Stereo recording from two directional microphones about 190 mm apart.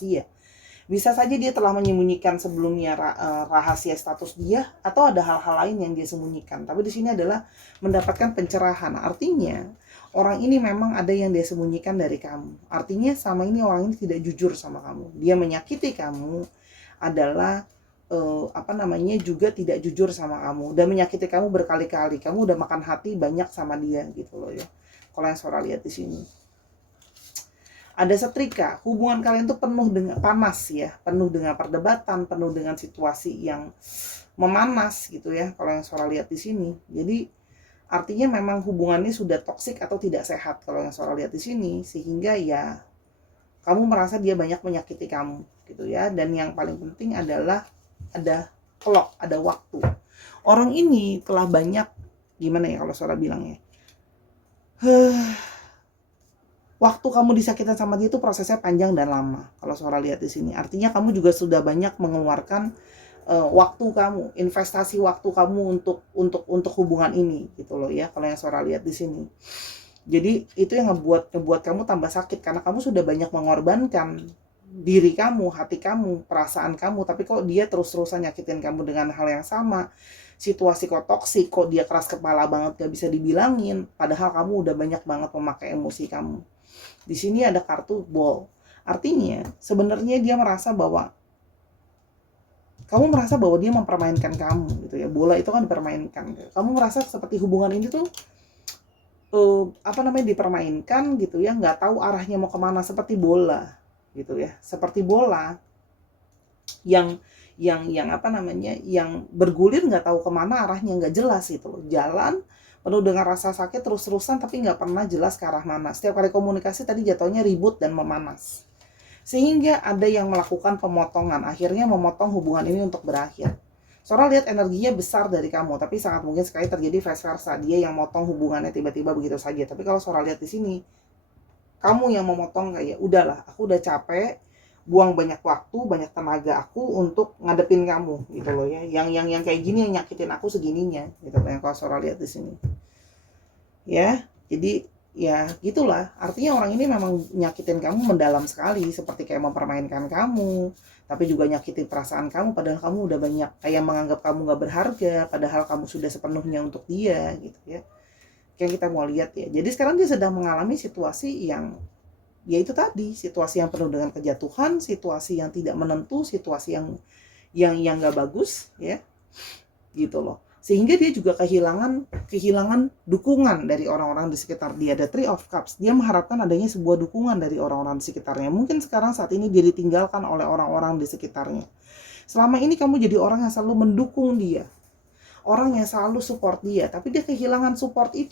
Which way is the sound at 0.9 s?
45° left (ahead or behind).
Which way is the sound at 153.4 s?
45° left (ahead or behind).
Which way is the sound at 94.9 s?
45° left (ahead or behind).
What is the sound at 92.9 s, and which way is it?
Speech, 40° left (ahead or behind).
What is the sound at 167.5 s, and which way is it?
Speech, 45° left (ahead or behind).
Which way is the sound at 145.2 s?
45° left (ahead or behind).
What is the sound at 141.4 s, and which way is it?
Speech, 55° left (ahead or behind).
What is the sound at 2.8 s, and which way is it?
Speech, 45° left (ahead or behind).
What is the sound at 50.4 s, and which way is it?
Speech, 50° left (ahead or behind).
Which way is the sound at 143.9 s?
35° left (ahead or behind).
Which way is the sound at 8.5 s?
45° left (ahead or behind).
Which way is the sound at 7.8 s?
60° left (ahead or behind).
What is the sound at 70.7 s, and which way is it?
Speech, 45° left (ahead or behind).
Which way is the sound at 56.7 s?
40° left (ahead or behind).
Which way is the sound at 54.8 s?
40° left (ahead or behind).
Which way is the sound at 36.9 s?
25° left (ahead or behind).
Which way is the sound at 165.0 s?
40° left (ahead or behind).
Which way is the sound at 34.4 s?
50° left (ahead or behind).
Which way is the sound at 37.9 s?
50° left (ahead or behind).